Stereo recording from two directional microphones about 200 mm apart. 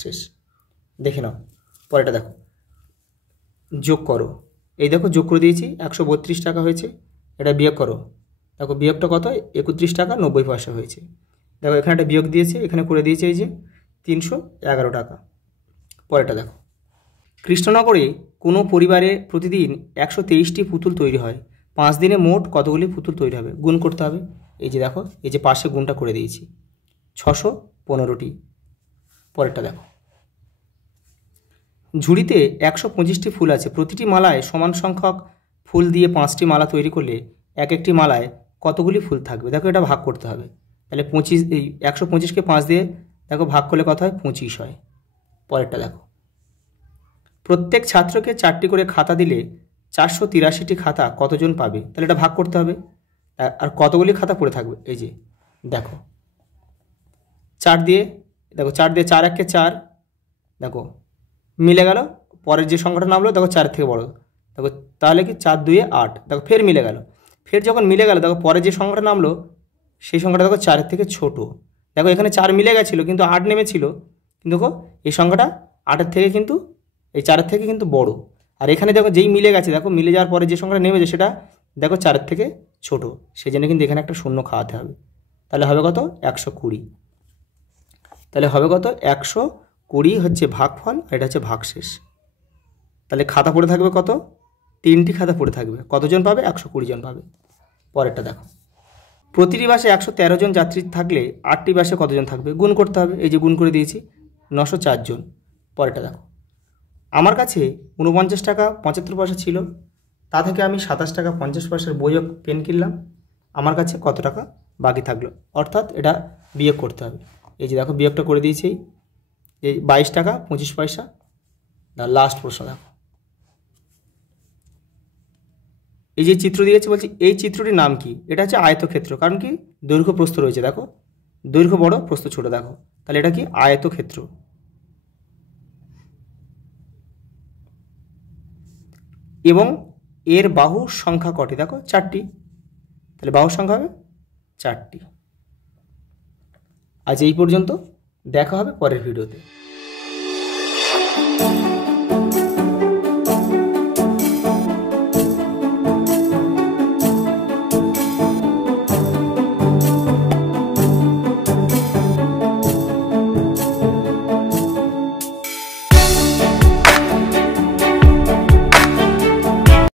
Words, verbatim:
শেষ। দেখে নাও পরেরটা দেখো, যোগ করো। এই দেখো যোগ করে দিয়েছি, একশো বত্রিশ টাকা হয়েছে। এটা বিয়োগ করো, দেখো বিয়োগটা কত, একত্রিশ টাকা নব্বই পয়সা হয়েছে। দেখো এখানে একটা বিয়োগ দিয়েছে, এখানে করে দিয়েছে এই যে তিনশো এগারো টাকা। পরেরটা দেখো, কৃষ্ণনগরে কোনো পরিবারে প্রতিদিন একশো তেইশটি পুতুল তৈরি হয়, পাঁচ দিনে মোট কতগুলি পুতুল তৈরি হবে? গুণ করতে হবে। এই যে দেখো এই যে পাশে গুণটা করে দিয়েছি, ছশো পনেরোটি। পরেরটা দেখো, ঝুড়িতে একশো পঁচিশটি ফুল আছে, প্রতিটি মালায় সমান সংখ্যক ফুল দিয়ে পাঁচটি মালা তৈরি করলে এক একটি মালায় কতগুলি ফুল থাকবে? দেখো এটা ভাগ করতে হবে। তাহলে পঁচিশ, এই একশো পঁচিশকে পাঁচ দিয়ে দেখো ভাগ করলে কত হয়? পঁচিশ হয়। পরেরটা দেখো, প্রত্যেক ছাত্রকে চারটি করে খাতা দিলে চারশো তিরাশিটি খাতা কতজন পাবে? তাহলে এটা ভাগ করতে হবে। আর কতগুলি খাতা পড়ে থাকবে? এই যে দেখো চার দিয়ে, দেখো চার দিয়ে চার একে চার, দেখো মিলে গেল। পরের যে সংখ্যাটা নামলো দেখো চার থেকে বড়, দেখো তাহলে কি চার দুয়ে আট, দেখো ফের মিলে গেল। ফের যখন মিলে গেল দেখো পরে যে সংখ্যাটা নামলো সেই সংখ্যাটা দেখো চারের থেকে ছোট। দেখো এখানে চার মিলে গেছিলো কিন্তু আট নেমেছিল, কিন্তু দেখো এই সংখ্যাটা আটের থেকে কিন্তু এই চারের থেকে কিন্তু বড়। আর এখানে দেখো যেই মিলে গেছে, দেখো মিলে যাওয়ার পরে যে সংখ্যাটা নেমেছে সেটা দেখো চারের থেকে ছোট, সেই জন্য কিন্তু এখানে একটা শূন্য খাওয়াতে হবে। তাহলে হবে কত? একশো কুড়ি। তাহলে হবে কত? একশো কুড়ি হচ্ছে ভাগফল, আর এটা হচ্ছে ভাগশেষ। তাহলে খাতা পড়ে থাকবে কত? তিনটি খাতা পড়ে থাকবে। কতজন পাবে? একশো কুড়ি জন পাবে। পরেরটা দেখো, প্রতিটি বাসে একশো তেরো জন যাত্রী থাকলে আটটি বাসে কতজন থাকবে? গুণ করতে হবে। এই যে গুণ করে দিয়েছি, নশো চার জন। পরেরটা দেখো, আমার কাছে উনপঞ্চাশ টাকা পঁচাত্তর পয়সা ছিল, তা থেকে আমি সাতাশ টাকা পঞ্চাশ পয়সার বই ও পেন কিনলাম, আমার কাছে কত টাকা বাকি থাকলো? অর্থাৎ এটা বিয়োগ করতে হবে। এই যে দেখো বিয়োগটা করে দিয়েছি, এই বাইশ টাকা পঁচিশ পয়সা। লাস্ট প্রশ্ন দেখো, এই যে চিত্র দিয়েছে বলছি এই চিত্রটির নাম কি? এটা হচ্ছে আয়তক্ষেত্র, কারণ কি দৈর্ঘ্য প্রস্থ রয়েছে। দেখো দৈর্ঘ্য বড় প্রস্থ ছোট, দেখো তাহলে এটা কি আয়তক্ষেত্র। এবং এর বাহু সংখ্যা কটি? দেখো চারটি, তাহলে বাহু সংখ্যা হবে চারটি। আজ এই পর্যন্ত, দেখা হবে পরের ভিডিওতে।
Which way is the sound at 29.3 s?
30° left (ahead or behind).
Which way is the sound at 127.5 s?
45° left (ahead or behind).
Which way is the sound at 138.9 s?
45° left (ahead or behind).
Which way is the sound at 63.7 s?
40° left (ahead or behind).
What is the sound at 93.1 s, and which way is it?
Speech, 40° left (ahead or behind).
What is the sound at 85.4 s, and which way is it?
Speech, 30° left (ahead or behind).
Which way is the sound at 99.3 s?
45° left (ahead or behind).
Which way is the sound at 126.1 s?
45° left (ahead or behind).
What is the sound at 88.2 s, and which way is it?
Speech, 30° left (ahead or behind).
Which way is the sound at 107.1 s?
40° left (ahead or behind).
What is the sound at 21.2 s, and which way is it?
Speech, 40° left (ahead or behind).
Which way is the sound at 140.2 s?
45° left (ahead or behind).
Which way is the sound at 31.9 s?
45° left (ahead or behind).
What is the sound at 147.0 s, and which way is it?
Speech, 35° left (ahead or behind).